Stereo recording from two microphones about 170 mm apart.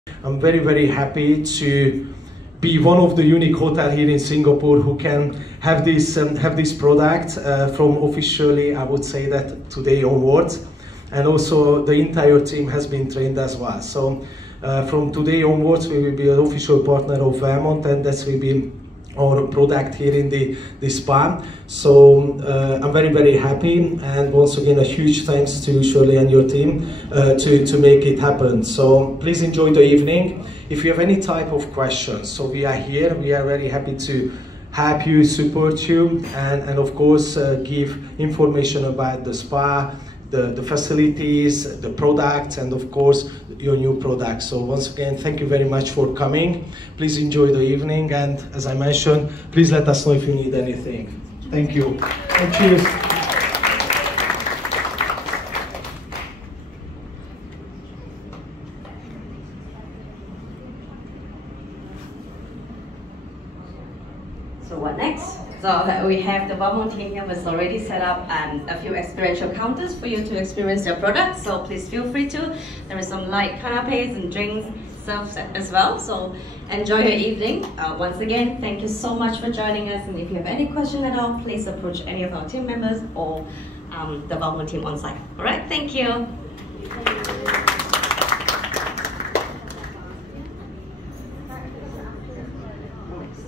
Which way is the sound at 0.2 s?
20° right (ahead or behind).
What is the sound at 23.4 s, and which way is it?
Speech, 25° right (ahead or behind).